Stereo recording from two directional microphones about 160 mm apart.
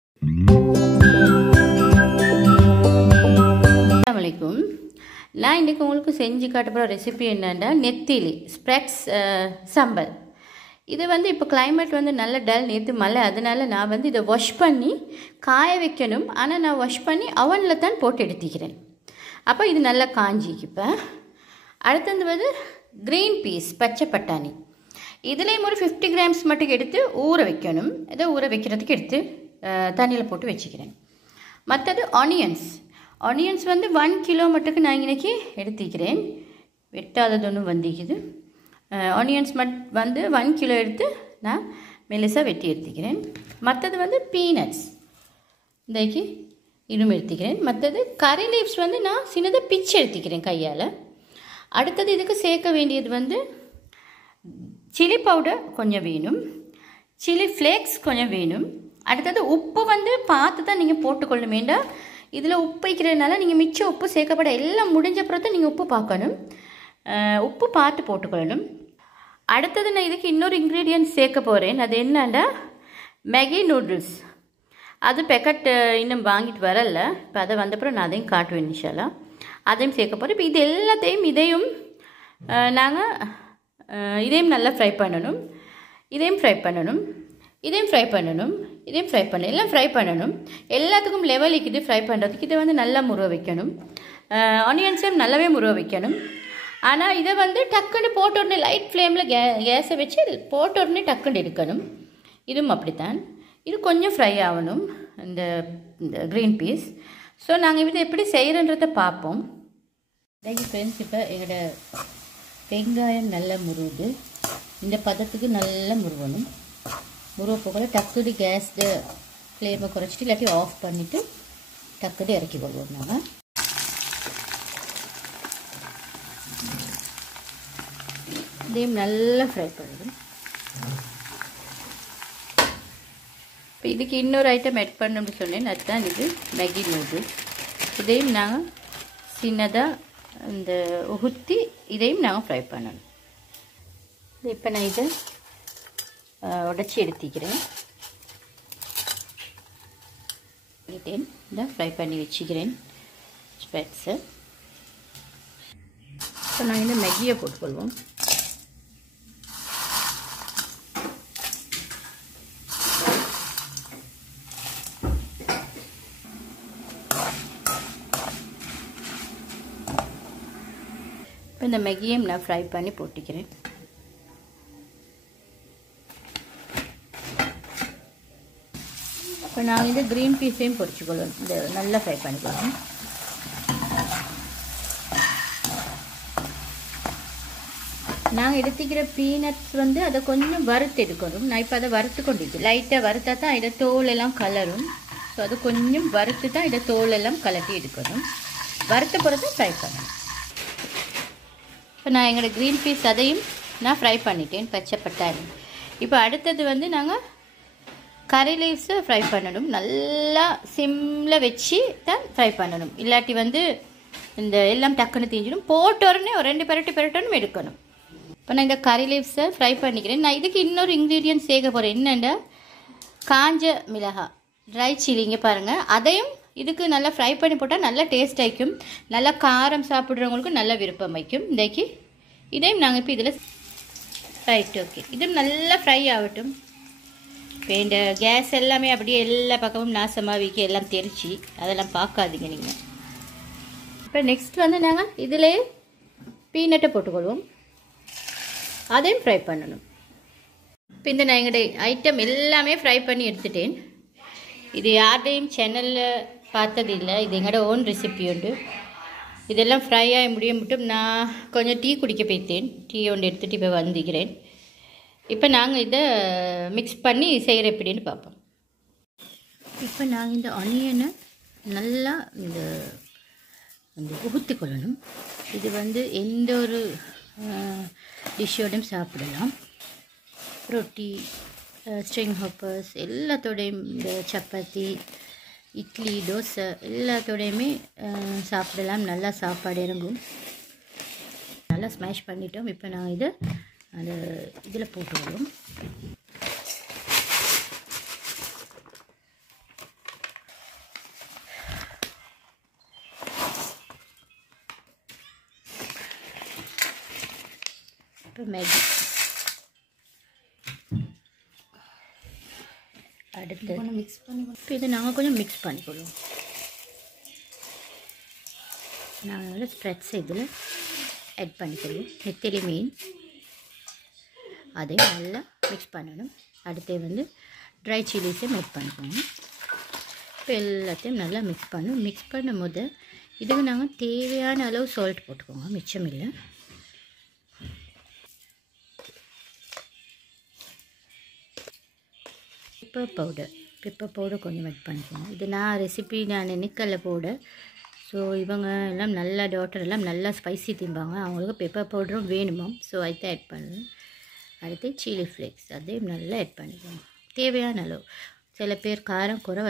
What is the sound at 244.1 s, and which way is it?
Speech, 5° left (ahead or behind).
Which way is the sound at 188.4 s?
10° right (ahead or behind).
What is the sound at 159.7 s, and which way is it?
Crushing, 5° left (ahead or behind).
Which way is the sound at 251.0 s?
Centre (ahead or behind).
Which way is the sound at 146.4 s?
10° right (ahead or behind).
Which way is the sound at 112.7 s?
40° right (ahead or behind).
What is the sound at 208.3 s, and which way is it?
A woman's voice, centre (ahead or behind).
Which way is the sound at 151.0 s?
Centre (ahead or behind).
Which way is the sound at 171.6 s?
Centre (ahead or behind).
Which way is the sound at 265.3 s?
Centre (ahead or behind).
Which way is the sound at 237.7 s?
Centre (ahead or behind).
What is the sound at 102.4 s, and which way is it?
A woman's voice, 5° right (ahead or behind).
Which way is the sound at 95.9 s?
5° left (ahead or behind).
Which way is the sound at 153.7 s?
5° right (ahead or behind).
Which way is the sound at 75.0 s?
5° left (ahead or behind).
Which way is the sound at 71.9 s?
10° left (ahead or behind).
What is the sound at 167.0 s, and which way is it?
Stir, 10° left (ahead or behind).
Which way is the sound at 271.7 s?
5° right (ahead or behind).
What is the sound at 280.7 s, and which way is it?
A woman's voice, 5° right (ahead or behind).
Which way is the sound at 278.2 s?
Centre (ahead or behind).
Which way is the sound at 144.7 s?
Centre (ahead or behind).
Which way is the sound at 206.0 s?
Centre (ahead or behind).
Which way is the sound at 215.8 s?
5° left (ahead or behind).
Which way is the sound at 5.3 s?
Centre (ahead or behind).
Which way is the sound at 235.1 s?
Centre (ahead or behind).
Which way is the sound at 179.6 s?
5° right (ahead or behind).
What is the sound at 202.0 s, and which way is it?
A woman's voice, 5° right (ahead or behind).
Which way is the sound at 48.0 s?
Centre (ahead or behind).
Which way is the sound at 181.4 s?
10° left (ahead or behind).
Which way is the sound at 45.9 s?
5° right (ahead or behind).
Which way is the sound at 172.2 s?
10° right (ahead or behind).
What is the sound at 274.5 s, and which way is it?
A woman's voice, 5° right (ahead or behind).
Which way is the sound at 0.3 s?
Centre (ahead or behind).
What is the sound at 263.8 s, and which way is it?
A woman's voice, centre (ahead or behind).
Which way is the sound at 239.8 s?
5° left (ahead or behind).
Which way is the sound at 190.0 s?
10° right (ahead or behind).